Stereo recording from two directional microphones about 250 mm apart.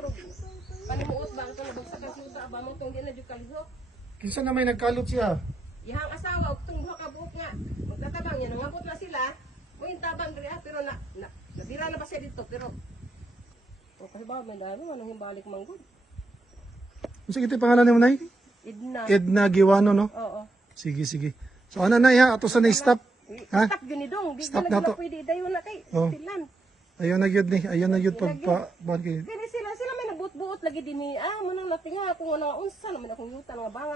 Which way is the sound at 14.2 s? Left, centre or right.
Left.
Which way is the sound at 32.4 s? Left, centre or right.
Left.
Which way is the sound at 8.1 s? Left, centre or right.
Left.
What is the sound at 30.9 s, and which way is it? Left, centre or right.
A woman's voice, centre.